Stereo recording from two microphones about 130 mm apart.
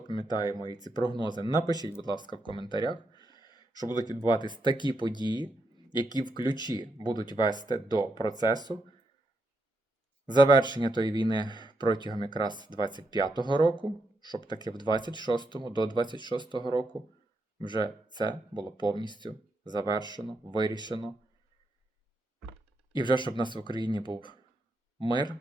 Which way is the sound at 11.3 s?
35° left (ahead or behind).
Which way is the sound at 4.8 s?
35° left (ahead or behind).